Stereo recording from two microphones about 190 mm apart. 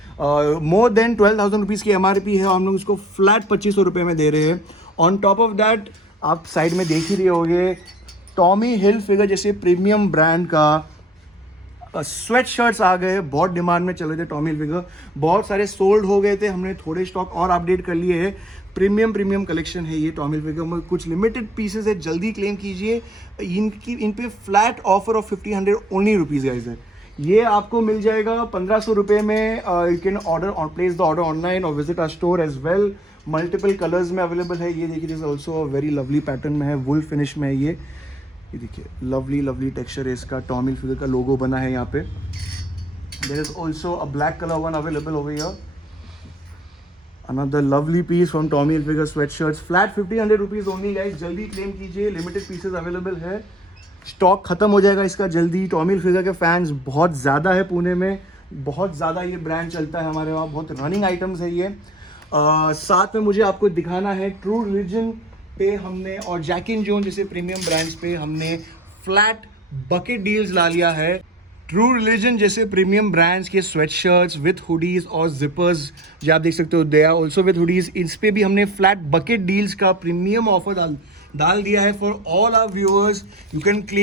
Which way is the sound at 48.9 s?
15° left (ahead or behind).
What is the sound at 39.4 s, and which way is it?
Speech, 15° left (ahead or behind).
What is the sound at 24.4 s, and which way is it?
Speech, 15° right (ahead or behind).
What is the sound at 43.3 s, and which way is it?
Speech, 20° left (ahead or behind).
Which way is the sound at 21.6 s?
Centre (ahead or behind).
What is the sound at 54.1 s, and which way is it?
Speech, 20° left (ahead or behind).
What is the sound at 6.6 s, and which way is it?
A man's voice, centre (ahead or behind).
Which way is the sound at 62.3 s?
30° left (ahead or behind).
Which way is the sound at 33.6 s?
15° left (ahead or behind).